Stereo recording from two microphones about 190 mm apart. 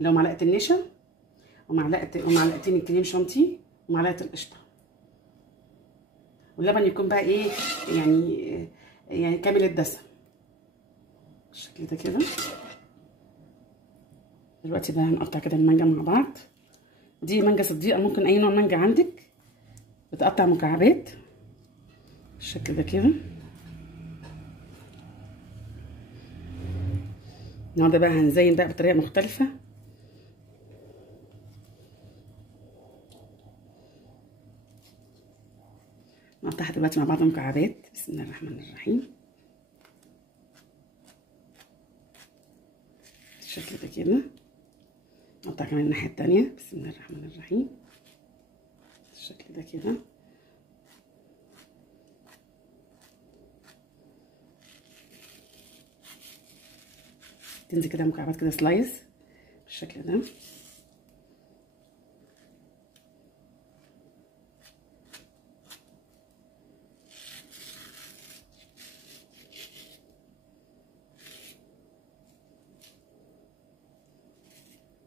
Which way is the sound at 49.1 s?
55° left (ahead or behind).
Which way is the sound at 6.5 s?
60° left (ahead or behind).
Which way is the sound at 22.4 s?
55° left (ahead or behind).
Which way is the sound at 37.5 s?
50° left (ahead or behind).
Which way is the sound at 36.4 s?
50° left (ahead or behind).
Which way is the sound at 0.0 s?
60° left (ahead or behind).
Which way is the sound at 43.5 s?
55° left (ahead or behind).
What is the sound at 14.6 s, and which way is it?
Speech, 50° left (ahead or behind).